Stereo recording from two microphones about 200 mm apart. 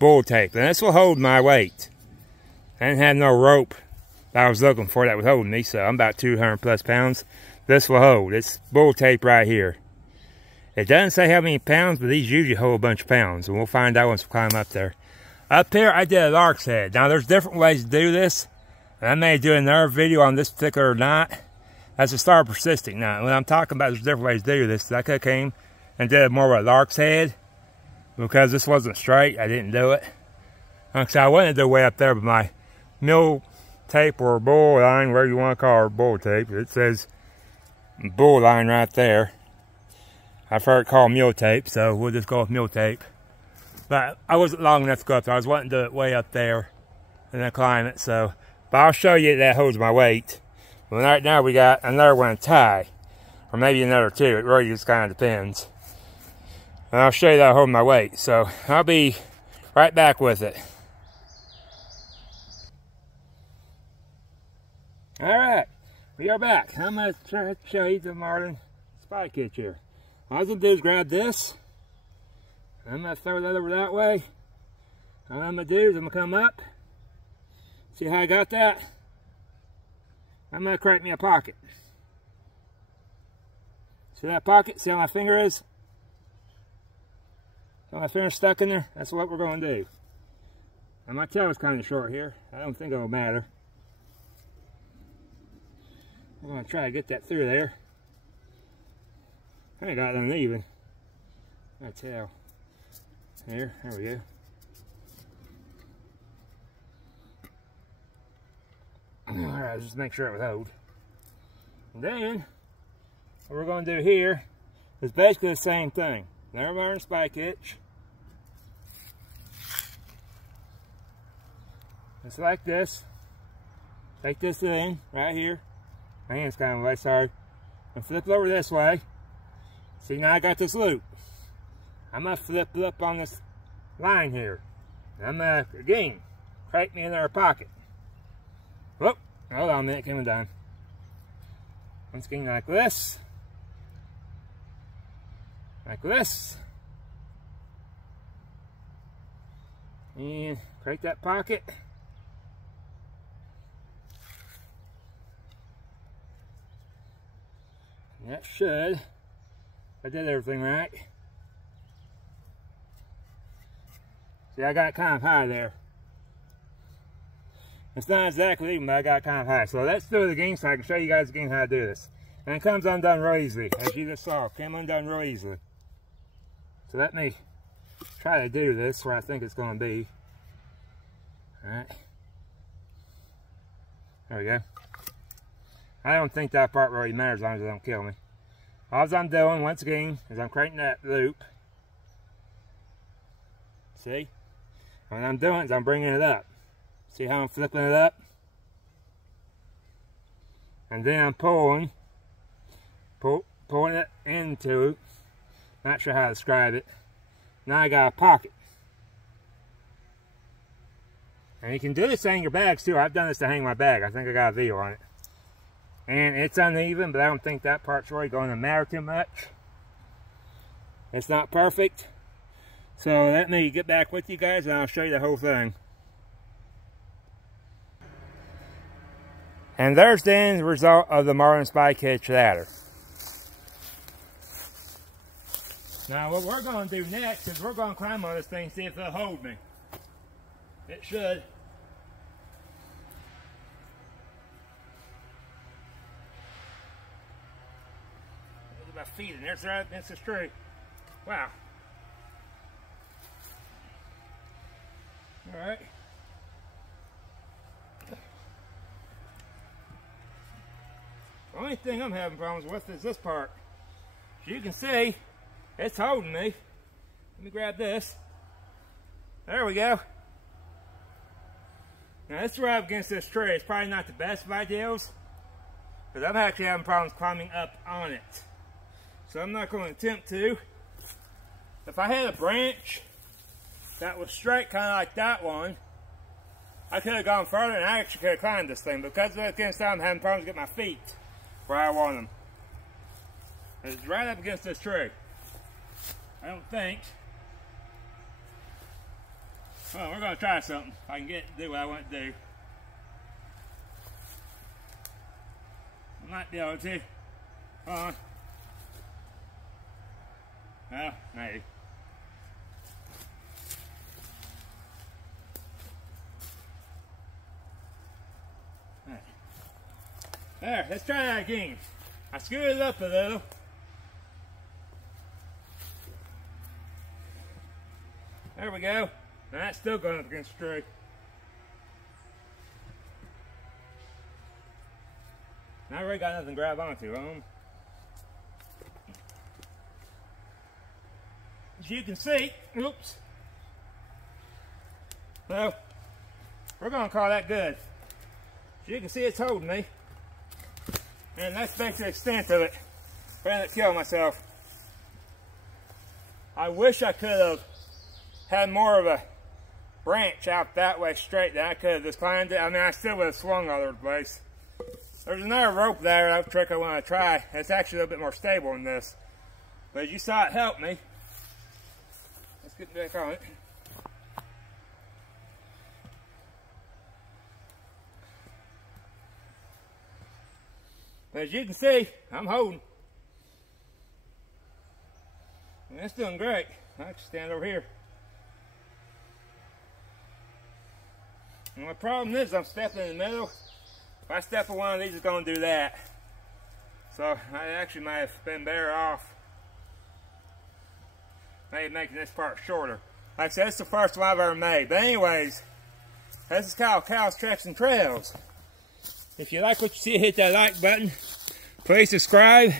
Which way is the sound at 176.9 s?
25° right (ahead or behind).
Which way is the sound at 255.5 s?
5° right (ahead or behind).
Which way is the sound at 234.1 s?
15° right (ahead or behind).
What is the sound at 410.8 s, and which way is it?
Speech, 45° right (ahead or behind).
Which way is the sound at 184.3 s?
25° right (ahead or behind).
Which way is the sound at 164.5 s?
20° right (ahead or behind).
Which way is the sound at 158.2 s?
30° right (ahead or behind).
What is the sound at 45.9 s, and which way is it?
Speech, centre (ahead or behind).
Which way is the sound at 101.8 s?
30° right (ahead or behind).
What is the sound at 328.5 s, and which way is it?
Speech, 10° right (ahead or behind).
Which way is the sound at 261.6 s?
10° right (ahead or behind).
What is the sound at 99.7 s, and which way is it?
Speech, 30° right (ahead or behind).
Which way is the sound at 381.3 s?
10° right (ahead or behind).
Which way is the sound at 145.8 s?
30° right (ahead or behind).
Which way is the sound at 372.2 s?
10° right (ahead or behind).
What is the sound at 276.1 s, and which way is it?
A man's voice, 10° right (ahead or behind).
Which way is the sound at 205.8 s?
30° right (ahead or behind).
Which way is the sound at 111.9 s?
30° right (ahead or behind).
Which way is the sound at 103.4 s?
30° right (ahead or behind).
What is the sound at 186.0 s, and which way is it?
Speech, 25° right (ahead or behind).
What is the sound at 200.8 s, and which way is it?
Speech, 30° right (ahead or behind).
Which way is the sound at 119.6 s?
Centre (ahead or behind).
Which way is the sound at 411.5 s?
55° right (ahead or behind).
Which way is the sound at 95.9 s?
25° right (ahead or behind).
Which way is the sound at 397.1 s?
10° right (ahead or behind).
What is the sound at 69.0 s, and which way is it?
Speech, 30° right (ahead or behind).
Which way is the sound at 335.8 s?
5° right (ahead or behind).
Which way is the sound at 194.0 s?
35° right (ahead or behind).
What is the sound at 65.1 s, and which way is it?
Speech, 25° right (ahead or behind).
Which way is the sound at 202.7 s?
30° right (ahead or behind).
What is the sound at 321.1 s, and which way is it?
A man's voice, 5° right (ahead or behind).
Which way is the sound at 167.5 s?
25° right (ahead or behind).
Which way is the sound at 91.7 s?
30° right (ahead or behind).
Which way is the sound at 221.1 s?
30° right (ahead or behind).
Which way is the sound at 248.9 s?
5° right (ahead or behind).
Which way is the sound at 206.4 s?
30° right (ahead or behind).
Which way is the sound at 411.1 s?
20° right (ahead or behind).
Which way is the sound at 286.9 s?
10° right (ahead or behind).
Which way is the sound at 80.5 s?
25° right (ahead or behind).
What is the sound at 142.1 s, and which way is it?
Speech, 30° right (ahead or behind).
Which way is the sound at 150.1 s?
25° right (ahead or behind).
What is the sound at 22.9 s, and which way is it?
Speech, centre (ahead or behind).